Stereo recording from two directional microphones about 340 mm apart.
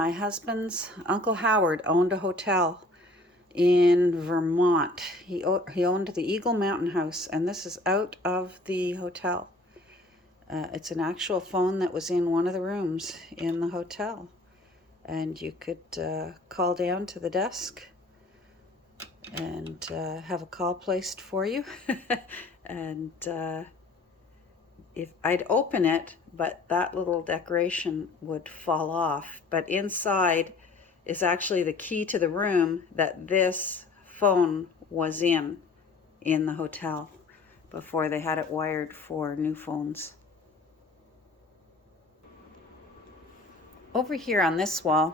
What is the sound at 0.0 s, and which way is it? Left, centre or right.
Speech, centre.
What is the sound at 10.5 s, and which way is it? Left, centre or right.
Speech, centre.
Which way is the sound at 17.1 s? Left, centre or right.
Centre.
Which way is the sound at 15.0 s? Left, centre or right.
Right.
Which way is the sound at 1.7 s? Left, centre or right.
Right.